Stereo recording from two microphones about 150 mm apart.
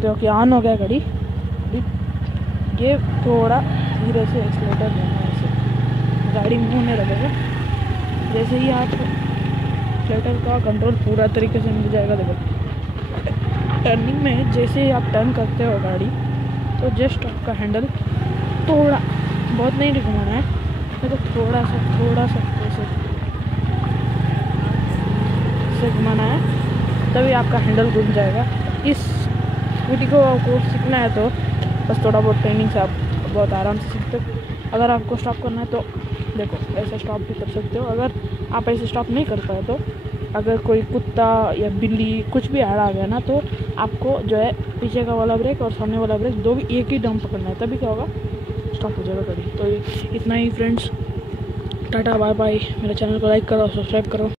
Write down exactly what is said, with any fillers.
क्योंकि ऑन हो गया गाड़ी। ये थोड़ा धीरे से एक्सीलेटर देना है, ऐसे गाड़ी मुँह में लगेगा। जैसे ही आप एक्सीलेटर का कंट्रोल पूरा तरीके से मिल जाएगा, देखो टर्निंग में जैसे ही आप टर्न करते हो गाड़ी, तो जस्ट आपका हैंडल थोड़ा, बहुत नहीं घुमाना है, देखो थोड़ा सा थोड़ा सा ऐसे ऐसे घुमाना है, तभी आपका हैंडल घूम जाएगा। इस स्कूटी को आपको सीखना है तो बस थोड़ा बहुत ट्रेनिंग से आप बहुत आराम से सीखते हो। अगर आपको स्टॉप करना है तो देखो ऐसे स्टॉप भी कर सकते हो। अगर आप ऐसे स्टॉप नहीं कर पाए तो अगर कोई कुत्ता या बिल्ली कुछ भी आड़ा आ गया ना, तो आपको जो है पीछे का वाला ब्रेक और सामने वाला ब्रेक दो भी एक ही दम पकड़ना है, तभी क्या होगा, स्टॉप हो जाएगा गाड़ी। तो इतना ही फ्रेंड्स, टाटा बाय बाय। मेरे चैनल को लाइक करो, सब्सक्राइब करो।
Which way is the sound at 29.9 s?
20° right (ahead or behind).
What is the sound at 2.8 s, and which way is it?
Speech, 20° right (ahead or behind).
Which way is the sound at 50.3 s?
35° right (ahead or behind).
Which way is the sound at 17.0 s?
20° right (ahead or behind).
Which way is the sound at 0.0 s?
25° right (ahead or behind).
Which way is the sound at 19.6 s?
25° right (ahead or behind).